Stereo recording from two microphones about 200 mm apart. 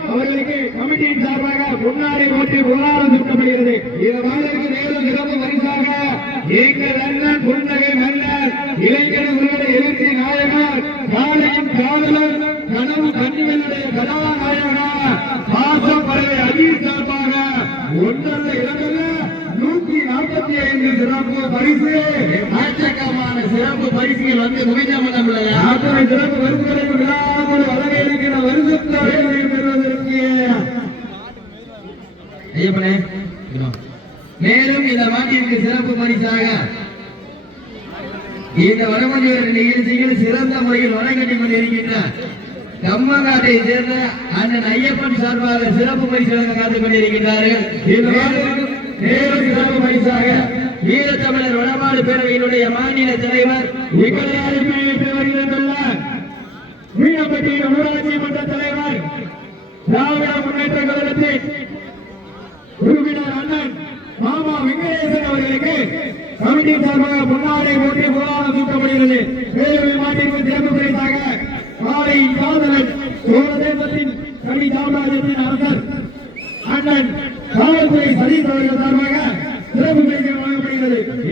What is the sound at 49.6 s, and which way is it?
A man's voice, 25° left (ahead or behind).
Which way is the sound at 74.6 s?
20° left (ahead or behind).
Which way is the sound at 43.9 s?
25° left (ahead or behind).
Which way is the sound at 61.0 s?
25° left (ahead or behind).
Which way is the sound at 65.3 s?
20° left (ahead or behind).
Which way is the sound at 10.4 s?
25° left (ahead or behind).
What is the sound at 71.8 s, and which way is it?
A man's voice, 25° left (ahead or behind).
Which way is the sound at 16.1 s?
20° left (ahead or behind).